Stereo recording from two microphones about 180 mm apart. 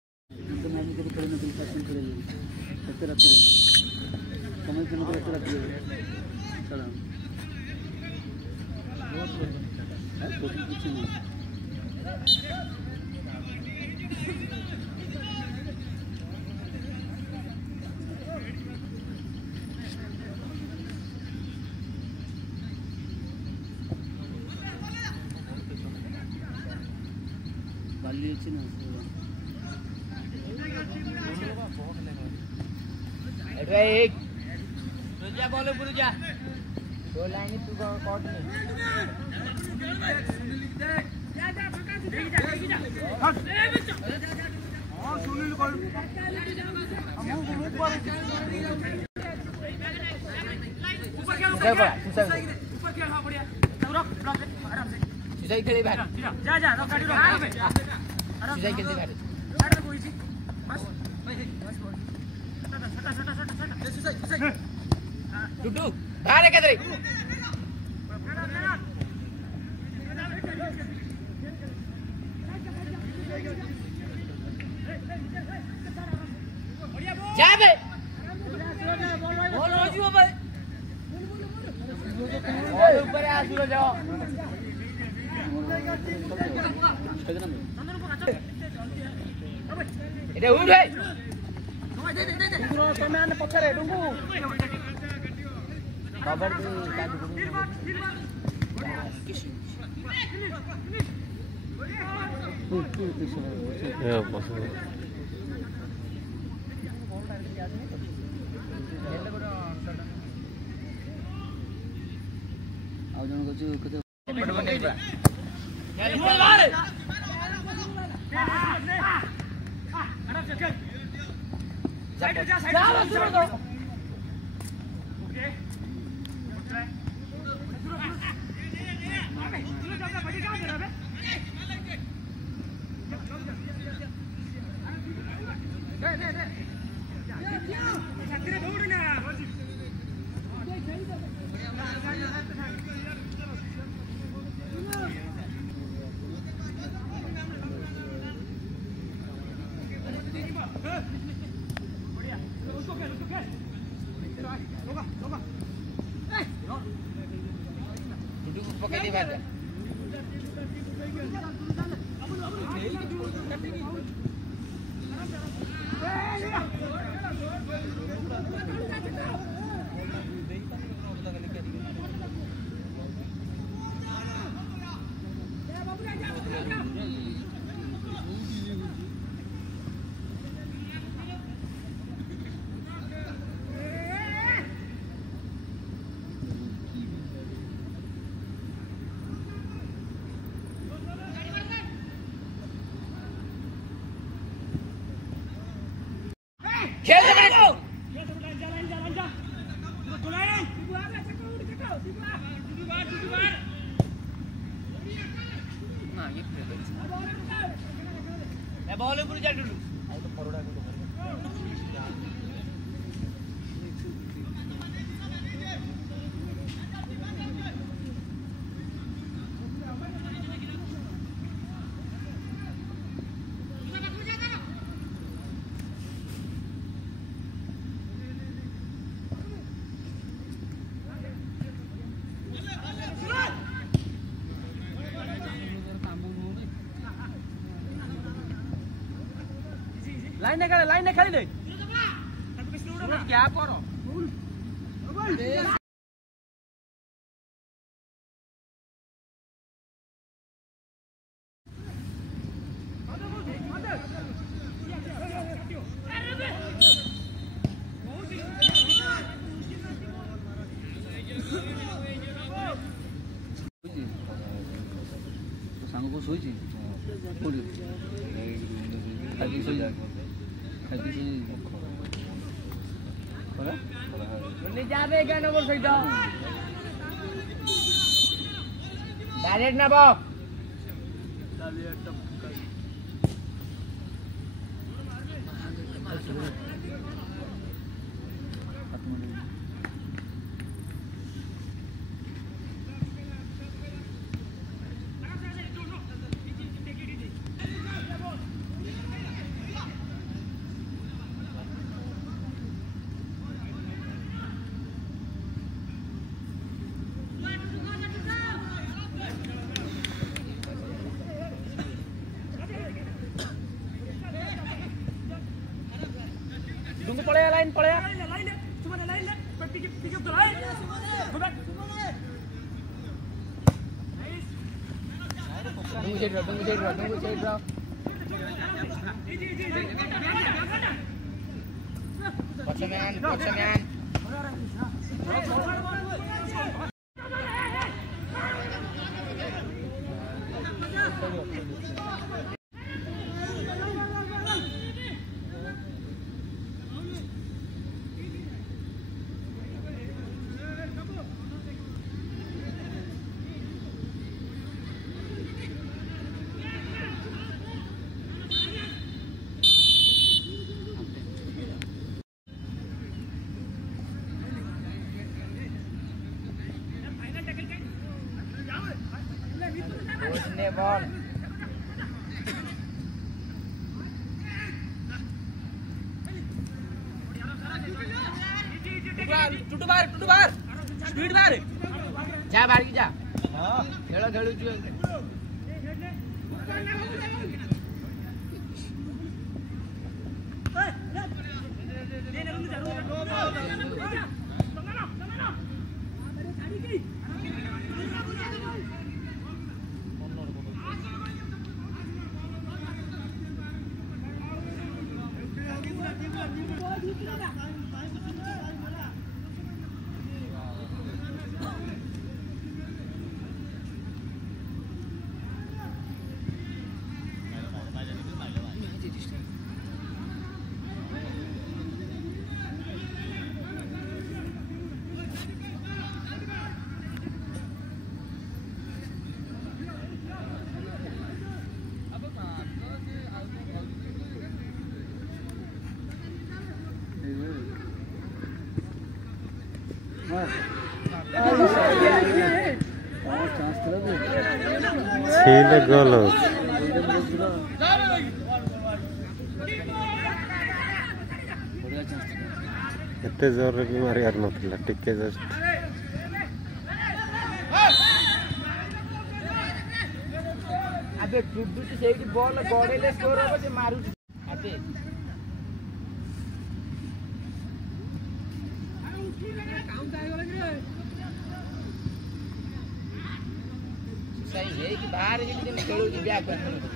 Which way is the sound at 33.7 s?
45° right (ahead or behind).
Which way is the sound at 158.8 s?
60° right (ahead or behind).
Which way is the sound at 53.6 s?
55° left (ahead or behind).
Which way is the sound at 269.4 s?
65° right (ahead or behind).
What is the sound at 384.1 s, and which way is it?
Speech, 70° right (ahead or behind).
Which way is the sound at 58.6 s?
55° right (ahead or behind).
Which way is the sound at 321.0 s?
25° left (ahead or behind).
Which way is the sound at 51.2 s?
75° left (ahead or behind).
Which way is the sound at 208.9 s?
40° right (ahead or behind).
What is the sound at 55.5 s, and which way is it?
Speech, 60° right (ahead or behind).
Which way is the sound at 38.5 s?
75° right (ahead or behind).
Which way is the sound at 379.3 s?
55° right (ahead or behind).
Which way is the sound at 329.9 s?
90° right.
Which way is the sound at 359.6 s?
5° left (ahead or behind).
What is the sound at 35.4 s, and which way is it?
Speech, 40° right (ahead or behind).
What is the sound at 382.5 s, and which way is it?
Speech, 70° right (ahead or behind).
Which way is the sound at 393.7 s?
80° left.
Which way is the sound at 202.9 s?
65° right (ahead or behind).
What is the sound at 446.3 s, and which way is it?
Chatter, 70° right (ahead or behind).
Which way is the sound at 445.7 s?
25° right (ahead or behind).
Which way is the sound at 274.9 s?
45° right (ahead or behind).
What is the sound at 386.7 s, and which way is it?
Speech, 65° left (ahead or behind).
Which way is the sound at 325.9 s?
25° right (ahead or behind).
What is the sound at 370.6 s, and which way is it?
Vehicle, 55° right (ahead or behind).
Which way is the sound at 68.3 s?
5° right (ahead or behind).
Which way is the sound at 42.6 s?
25° left (ahead or behind).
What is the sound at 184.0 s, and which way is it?
Vehicle, 35° right (ahead or behind).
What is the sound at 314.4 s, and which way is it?
Vehicle, 20° right (ahead or behind).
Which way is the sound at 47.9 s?
65° left (ahead or behind).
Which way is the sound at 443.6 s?
60° right (ahead or behind).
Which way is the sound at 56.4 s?
10° right (ahead or behind).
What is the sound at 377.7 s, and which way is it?
Vehicle, 80° right.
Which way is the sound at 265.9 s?
65° right (ahead or behind).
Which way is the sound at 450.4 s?
60° left (ahead or behind).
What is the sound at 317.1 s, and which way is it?
Vehicle, 60° right (ahead or behind).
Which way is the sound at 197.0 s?
50° right (ahead or behind).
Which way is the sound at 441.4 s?
30° right (ahead or behind).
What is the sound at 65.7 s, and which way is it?
Speech, 55° right (ahead or behind).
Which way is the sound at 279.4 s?
45° right (ahead or behind).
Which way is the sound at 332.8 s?
50° right (ahead or behind).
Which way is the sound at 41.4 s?
55° left (ahead or behind).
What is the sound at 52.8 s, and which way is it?
Vehicle, 80° left.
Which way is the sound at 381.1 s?
65° right (ahead or behind).